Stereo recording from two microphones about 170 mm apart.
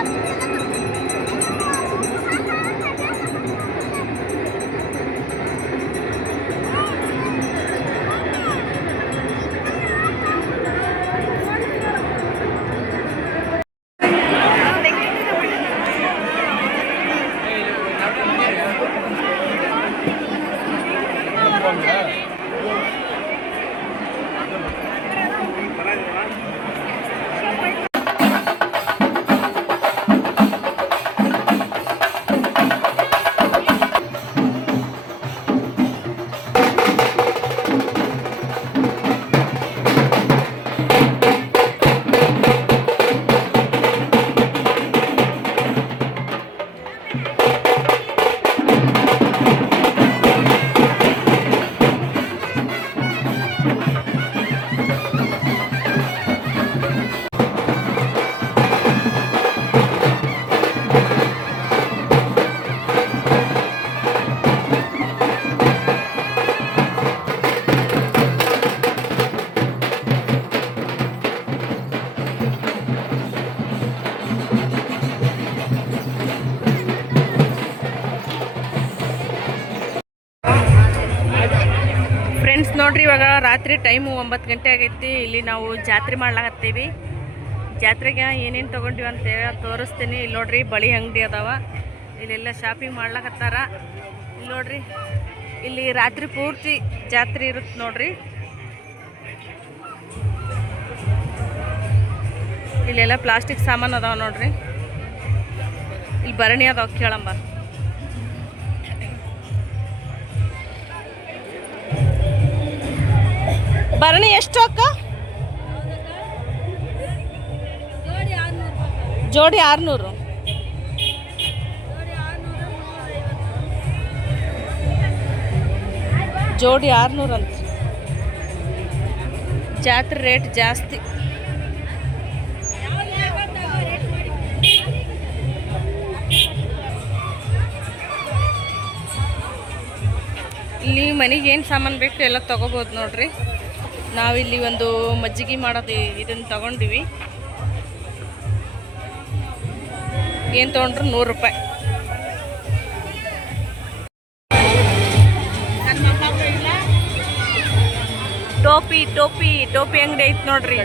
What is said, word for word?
Friends ನೋಡ್ರಿ, ಇವಾಗ ರಾತ್ರಿ ಟೈಮು ಒಂಬತ್ತು ಗಂಟೆ ಆಗೈತಿ. ಇಲ್ಲಿ ನಾವು ಜಾತ್ರೆ ಮಾಡ್ಲಾಕತ್ತೀವಿ. ಜಾತ್ರೆಗೆ ಏನೇನು ತೊಗೊಂಡಿವಿ ಅಂತ ತೋರಿಸ್ತೀನಿ. ಇಲ್ಲಿ ನೋಡ್ರಿ, ಬಳಿ ಅಂಗಡಿ ಅದಾವ. ಇಲ್ಲೆಲ್ಲ ಶಾಪಿಂಗ್ ಮಾಡ್ಲಾಕತ್ತಾರ. ಇಲ್ಲಿ ನೋಡ್ರಿ, ಇಲ್ಲಿ ರಾತ್ರಿ ಪೂರ್ತಿ ಜಾತ್ರೆ ಇರುತ್ತೆ ನೋಡ್ರಿ. ಇಲ್ಲೆಲ್ಲ ಪ್ಲಾಸ್ಟಿಕ್ ಸಾಮಾನು ಅದಾವ ನೋಡ್ರಿ. ಇಲ್ಲಿ ಭರಣಿ ಅದಾವ ಕೇಳಂಬ. ಭರಣಿ ಎಷ್ಟು ಅಕ್ಕ? ಜೋಡಿ ಆರುನೂರು. ಜೋಡಿ ಆರುನೂರು ಅಂತ. ಜಾತ್ರೆ ರೇಟ್ ಜಾಸ್ತಿ. ಇಲ್ಲಿ ಮನೆಗೆ ಏನು ಸಾಮಾನು ಬೇಕು ಎಲ್ಲ ತೊಗೋಬೋದು ನೋಡ್ರಿ. ನಾವಿಲ್ಲಿ ಒಂದು ಮಜ್ಜಿಗೆ ಮಾಡೋದು ಇದನ್ನು ತಗೊಂಡಿವಿ. ಏನು ತೊಗೊಂಡ್ರು ನೂರು ರೂಪಾಯಿ. ಟೋಪಿ ಟೋಪಿ ಟೋಪಿ ಅಂಗಡಿ ಐತೆ ನೋಡ್ರಿ.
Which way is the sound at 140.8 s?
15° left (ahead or behind).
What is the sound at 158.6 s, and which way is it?
Speech, 5° left (ahead or behind).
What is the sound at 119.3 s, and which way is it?
Speech, 30° left (ahead or behind).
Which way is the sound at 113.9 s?
20° left (ahead or behind).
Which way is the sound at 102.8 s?
15° left (ahead or behind).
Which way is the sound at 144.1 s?
30° left (ahead or behind).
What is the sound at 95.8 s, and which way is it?
Speech, 10° left (ahead or behind).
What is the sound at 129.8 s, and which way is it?
Speech, 15° left (ahead or behind).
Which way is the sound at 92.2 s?
10° left (ahead or behind).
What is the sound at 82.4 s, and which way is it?
Speech, 15° left (ahead or behind).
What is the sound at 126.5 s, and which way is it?
Speech, 30° left (ahead or behind).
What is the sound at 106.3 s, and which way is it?
Speech, 15° left (ahead or behind).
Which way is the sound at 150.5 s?
25° left (ahead or behind).